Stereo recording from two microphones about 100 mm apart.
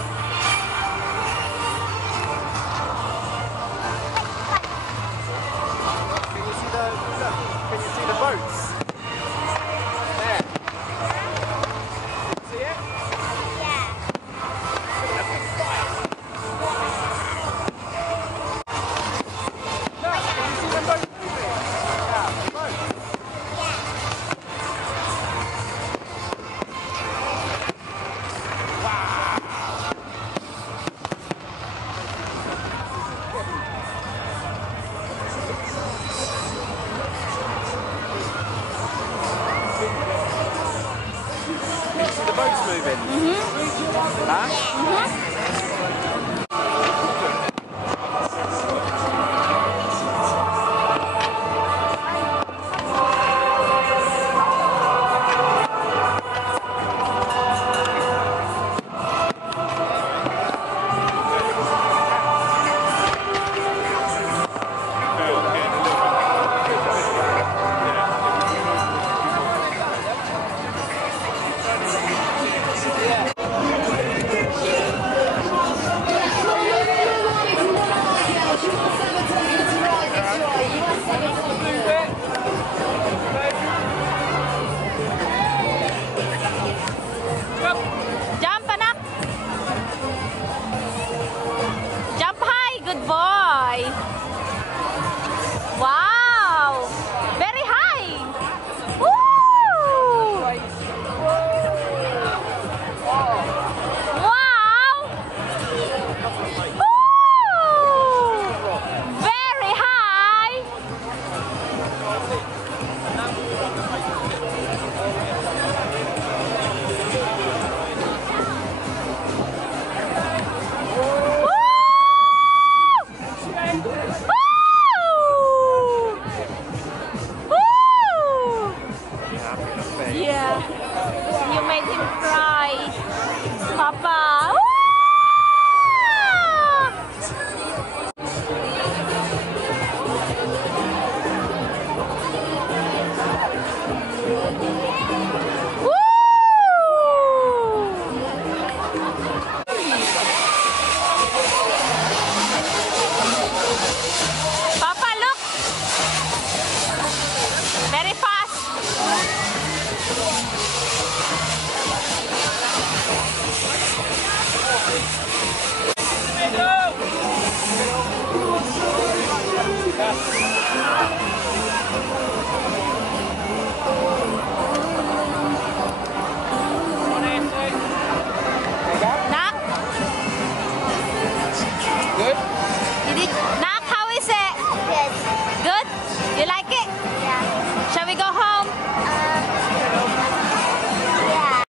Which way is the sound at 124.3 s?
Centre (ahead or behind).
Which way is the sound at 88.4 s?
5° right (ahead or behind).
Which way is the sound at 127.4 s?
Centre (ahead or behind).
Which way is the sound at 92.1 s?
5° right (ahead or behind).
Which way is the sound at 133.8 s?
Centre (ahead or behind).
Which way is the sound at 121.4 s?
Centre (ahead or behind).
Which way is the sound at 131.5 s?
65° right (ahead or behind).